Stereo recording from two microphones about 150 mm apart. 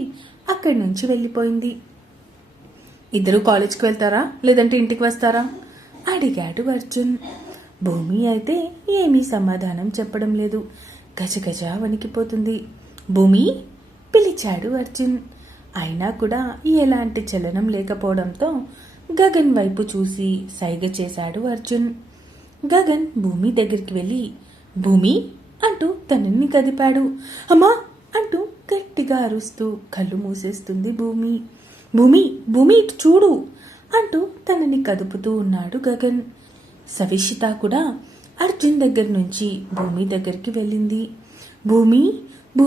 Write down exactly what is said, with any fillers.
అక్కడి నుంచి వెళ్ళిపోయింది. ఇద్దరు కాలేజ్కి వెళ్తారా లేదంటే ఇంటికి వస్తారా అడిగాడు అర్జున్. భూమి అయితే ఏమీ సమాధానం చెప్పడం లేదు. గజగజ వణికిపోతుంది. భూమి పిలిచాడు అర్జున్. అయినా కూడా ఎలాంటి చలనం లేకపోవడంతో గగన్ వైపు చూసి సైగ చేశాడు అర్జున్. గగన్ భూమి దగ్గరికి వెళ్ళి భూమి అంటూ తనని కదిపాడు. అమ్మా అంటూ గట్టిగా అరుస్తూ కళ్ళు మూసేస్తుంది భూమి. భూమి భూమి చూడు అంటూ తనని కదుపుతూ ఉన్నాడు గగన్. సవిషిత కూడా అర్జున్ దగ్గర నుంచి భూమి దగ్గరికి వెళ్ళింది. భూమి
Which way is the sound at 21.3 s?
30° right (ahead or behind).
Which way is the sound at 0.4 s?
25° right (ahead or behind).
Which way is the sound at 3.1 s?
25° right (ahead or behind).